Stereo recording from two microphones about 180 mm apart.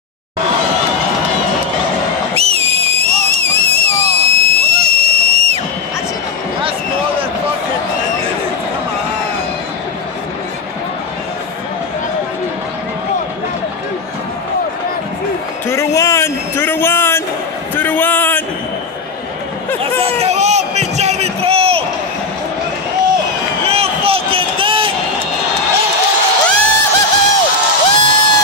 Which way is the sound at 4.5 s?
35° right (ahead or behind).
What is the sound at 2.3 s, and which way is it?
Whistle, 35° right (ahead or behind).